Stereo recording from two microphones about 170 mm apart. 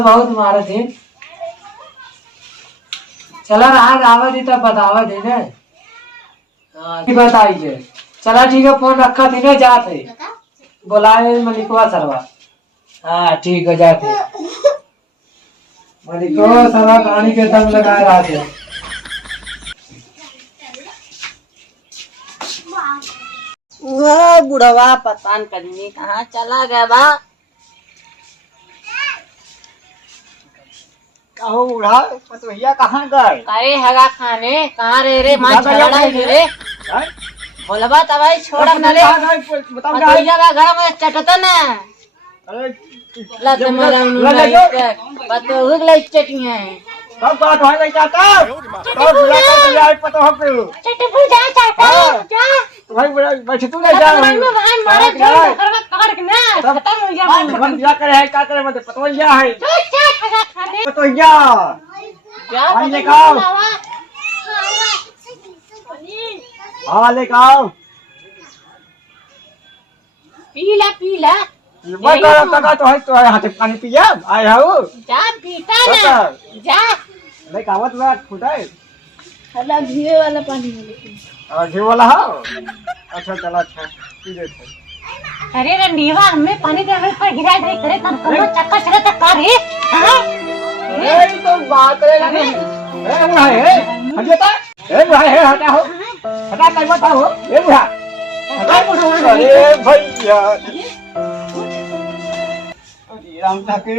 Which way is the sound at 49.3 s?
25° left (ahead or behind).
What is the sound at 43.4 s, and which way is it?
A woman's voice, 20° left (ahead or behind).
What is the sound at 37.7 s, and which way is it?
A woman's voice, 20° left (ahead or behind).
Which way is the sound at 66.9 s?
15° left (ahead or behind).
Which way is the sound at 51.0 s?
20° left (ahead or behind).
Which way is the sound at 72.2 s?
5° left (ahead or behind).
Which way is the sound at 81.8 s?
10° left (ahead or behind).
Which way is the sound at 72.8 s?
20° left (ahead or behind).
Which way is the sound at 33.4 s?
10° left (ahead or behind).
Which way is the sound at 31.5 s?
25° left (ahead or behind).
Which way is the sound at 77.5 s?
10° left (ahead or behind).